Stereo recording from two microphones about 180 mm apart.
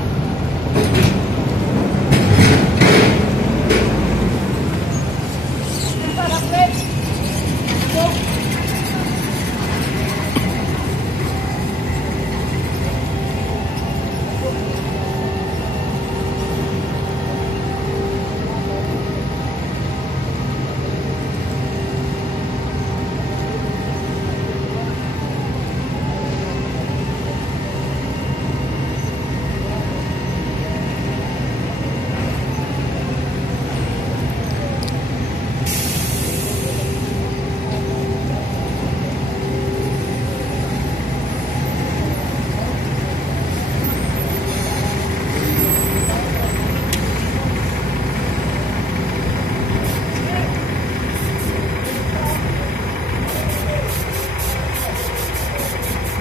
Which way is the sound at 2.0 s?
65° right (ahead or behind).